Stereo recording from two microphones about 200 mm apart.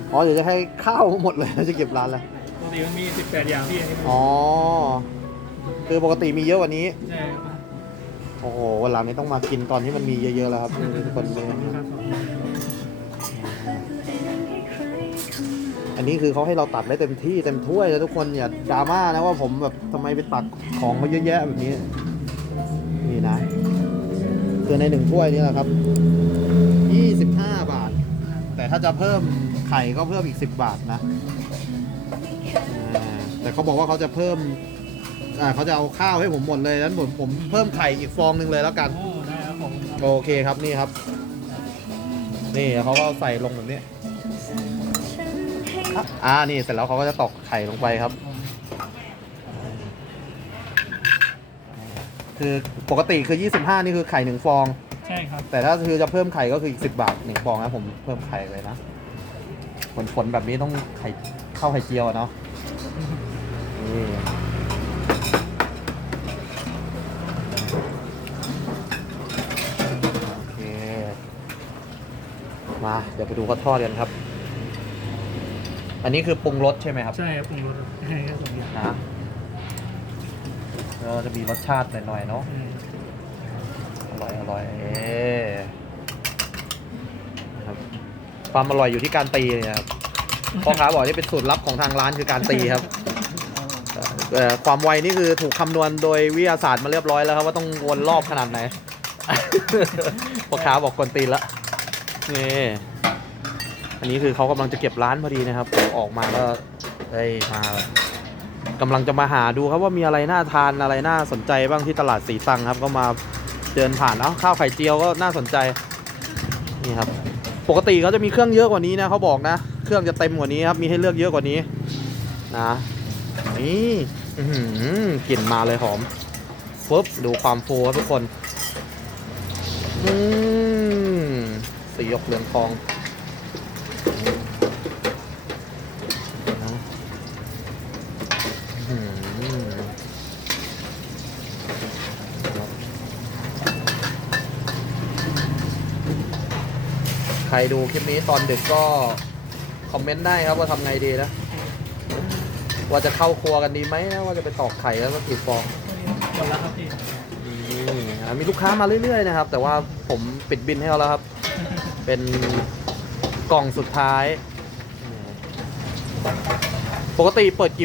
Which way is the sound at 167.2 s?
10° left (ahead or behind).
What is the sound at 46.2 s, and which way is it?
Speech, 5° right (ahead or behind).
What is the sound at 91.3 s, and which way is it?
Speech, 10° right (ahead or behind).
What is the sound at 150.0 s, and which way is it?
Speech, 20° left (ahead or behind).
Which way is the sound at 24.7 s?
15° right (ahead or behind).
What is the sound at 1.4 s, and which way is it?
Speech, 40° right (ahead or behind).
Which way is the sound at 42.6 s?
20° right (ahead or behind).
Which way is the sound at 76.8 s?
10° left (ahead or behind).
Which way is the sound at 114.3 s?
5° left (ahead or behind).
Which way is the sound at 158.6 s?
15° left (ahead or behind).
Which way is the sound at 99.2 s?
5° left (ahead or behind).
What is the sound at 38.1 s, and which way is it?
Speech, 35° right (ahead or behind).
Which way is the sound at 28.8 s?
65° right (ahead or behind).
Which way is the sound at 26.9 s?
25° right (ahead or behind).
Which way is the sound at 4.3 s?
20° right (ahead or behind).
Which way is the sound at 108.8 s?
5° left (ahead or behind).